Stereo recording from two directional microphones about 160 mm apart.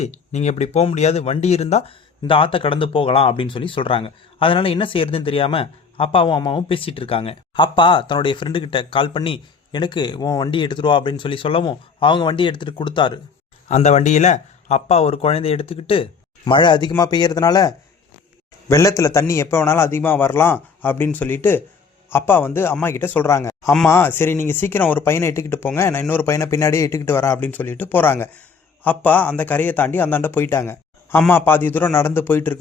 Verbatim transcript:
நீங்கள் இப்படி போக முடியாது, வண்டி இருந்தால் இந்த ஆற்றை கடந்து போகலாம் அப்படின்னு சொல்லி சொல்கிறாங்க. அதனால் என்ன செய்யறதுன்னு தெரியாமல் அப்பாவும் அம்மாவும் பேசிகிட்டு இருக்காங்க. அப்பா தன்னுடைய ஃப்ரெண்டுக்கிட்ட கால் பண்ணி எனக்கு உன் வண்டி எடுத்துருவா அப்படின்னு சொல்லி சொல்லவும் அவங்க வண்டியை எடுத்துகிட்டு கொடுத்தாரு. அந்த வண்டியில் அப்பா ஒரு குழந்தைய எடுத்துக்கிட்டு மழை அதிகமாக பெய்யறதுனால வெள்ளத்தில் தண்ணி எப்போ வேணாலும் அதிகமாக வரலாம் அப்படின்னு சொல்லிட்டு அப்பா வந்து அம்மா கிட்ட சொல்கிறாங்க. அம்மா சரி நீங்கள் சீக்கிரம் ஒரு பையனை இட்டுக்கிட்டு போங்க, நான் இன்னொரு பையனை பின்னாடியே இட்டுக்கிட்டு வரேன் அப்படின்னு சொல்லிட்டு போகிறாங்க. அப்பா அந்த கரையை தாண்டி அந்தாண்ட போயிட்டாங்க. அம்மா பாதி தூரம் நடந்து போயிட்டு இருக்கு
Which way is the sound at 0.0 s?
45° left (ahead or behind).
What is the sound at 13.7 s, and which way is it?
Speech, 45° left (ahead or behind).